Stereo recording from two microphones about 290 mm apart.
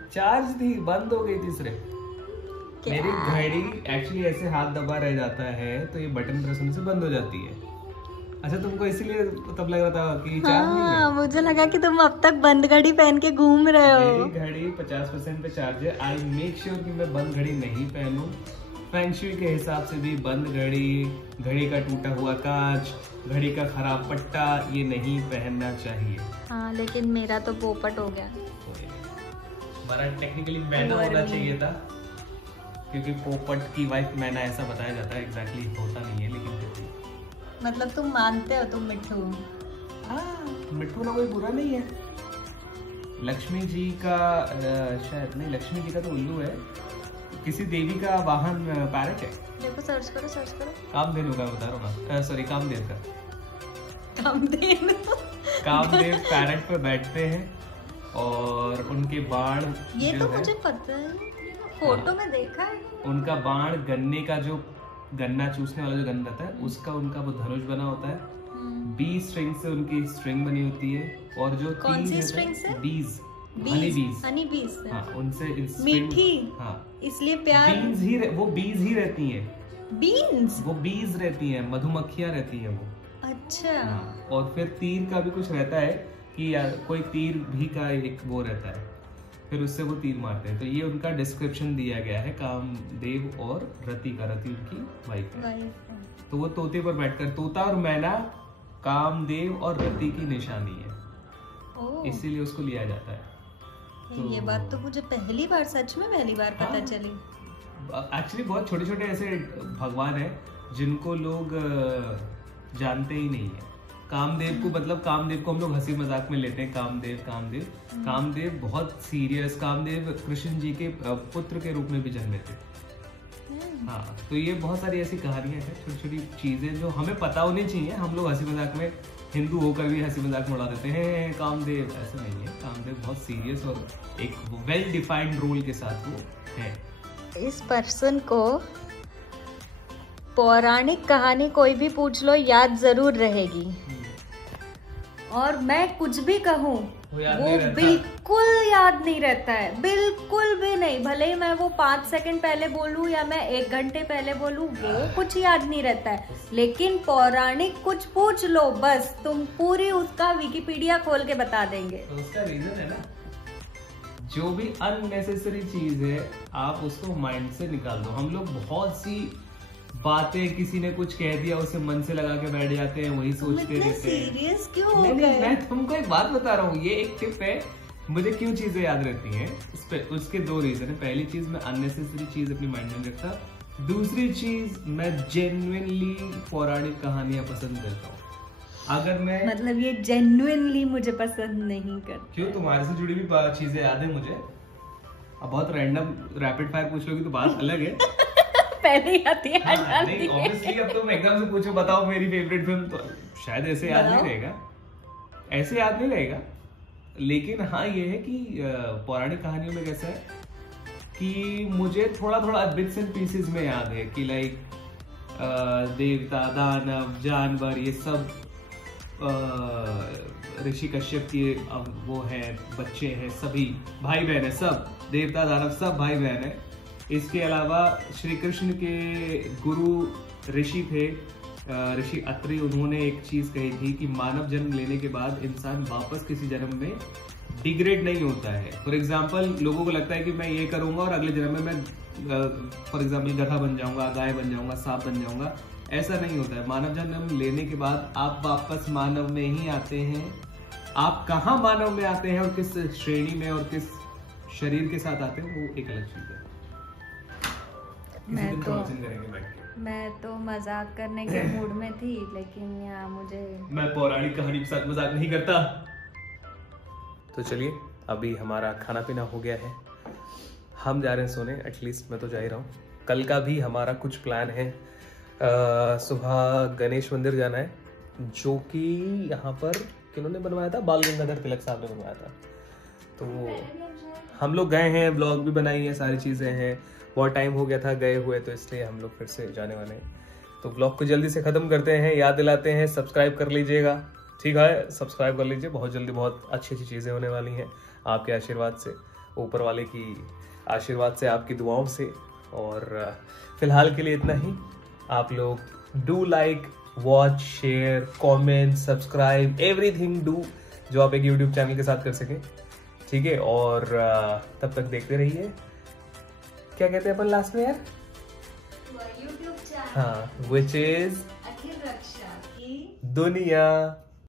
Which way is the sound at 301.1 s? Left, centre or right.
Centre.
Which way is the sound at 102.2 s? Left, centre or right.
Centre.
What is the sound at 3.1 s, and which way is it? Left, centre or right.
Speech, centre.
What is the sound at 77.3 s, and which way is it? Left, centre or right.
A woman's voice, centre.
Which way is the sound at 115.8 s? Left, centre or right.
Centre.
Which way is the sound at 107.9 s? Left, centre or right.
Centre.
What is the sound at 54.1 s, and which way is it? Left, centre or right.
A woman's voice, centre.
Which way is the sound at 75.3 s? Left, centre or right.
Centre.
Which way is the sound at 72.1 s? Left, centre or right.
Centre.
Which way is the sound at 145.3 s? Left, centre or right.
Centre.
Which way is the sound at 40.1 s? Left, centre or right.
Centre.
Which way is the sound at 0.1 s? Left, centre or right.
Centre.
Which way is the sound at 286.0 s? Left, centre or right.
Left.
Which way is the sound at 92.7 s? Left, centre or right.
Centre.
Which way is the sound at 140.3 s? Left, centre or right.
Centre.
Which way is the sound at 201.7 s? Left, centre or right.
Centre.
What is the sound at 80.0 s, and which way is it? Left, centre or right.
A woman's voice, left.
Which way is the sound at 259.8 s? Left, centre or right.
Centre.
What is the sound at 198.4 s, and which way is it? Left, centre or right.
A woman's voice, centre.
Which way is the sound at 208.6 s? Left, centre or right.
Centre.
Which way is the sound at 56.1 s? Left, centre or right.
Centre.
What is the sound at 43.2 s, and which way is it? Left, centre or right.
A man's voice, centre.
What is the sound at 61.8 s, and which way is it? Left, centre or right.
A woman's voice, centre.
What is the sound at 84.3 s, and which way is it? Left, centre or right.
Speech, centre.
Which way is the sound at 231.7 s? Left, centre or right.
Centre.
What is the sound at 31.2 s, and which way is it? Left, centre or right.
Speech, centre.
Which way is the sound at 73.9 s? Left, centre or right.
Centre.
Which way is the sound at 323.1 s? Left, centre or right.
Centre.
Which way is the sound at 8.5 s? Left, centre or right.
Centre.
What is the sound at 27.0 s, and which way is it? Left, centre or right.
Speech, centre.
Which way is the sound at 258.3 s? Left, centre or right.
Centre.